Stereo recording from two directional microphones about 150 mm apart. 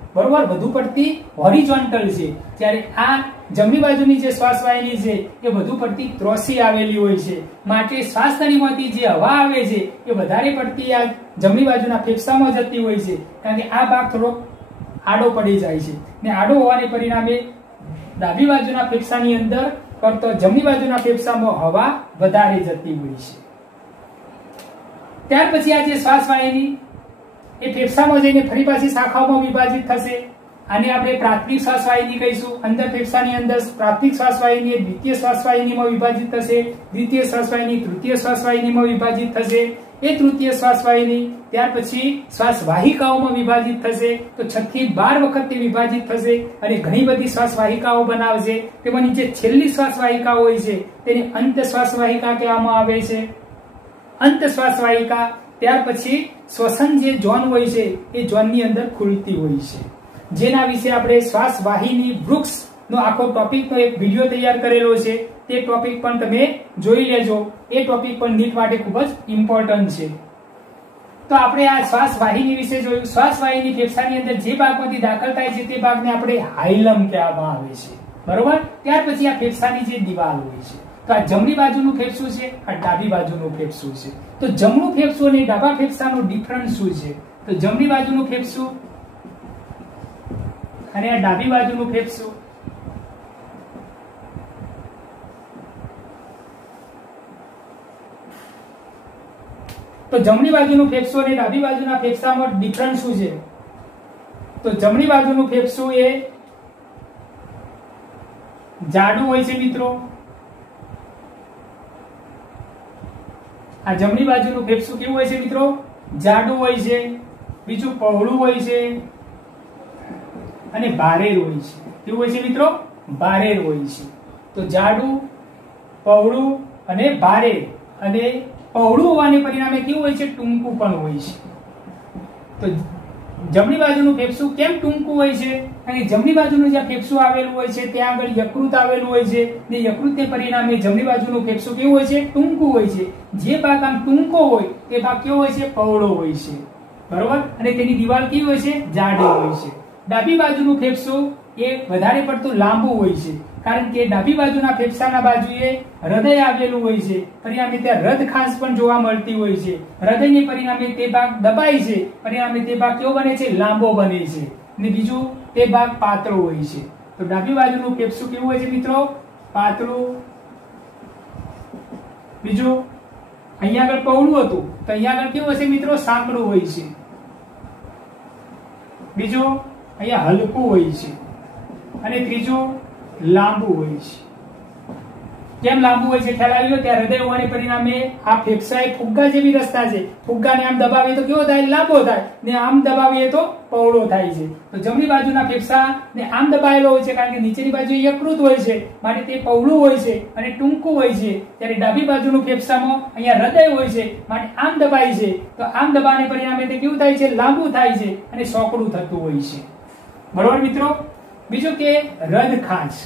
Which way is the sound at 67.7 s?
20° right (ahead or behind).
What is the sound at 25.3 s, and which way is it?
A man's voice, 15° right (ahead or behind).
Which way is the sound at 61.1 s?
20° right (ahead or behind).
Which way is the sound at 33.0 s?
25° right (ahead or behind).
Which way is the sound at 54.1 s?
15° right (ahead or behind).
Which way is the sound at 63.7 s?
20° right (ahead or behind).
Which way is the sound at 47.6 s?
15° right (ahead or behind).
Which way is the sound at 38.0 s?
10° right (ahead or behind).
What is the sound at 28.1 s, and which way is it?
Speech, 25° right (ahead or behind).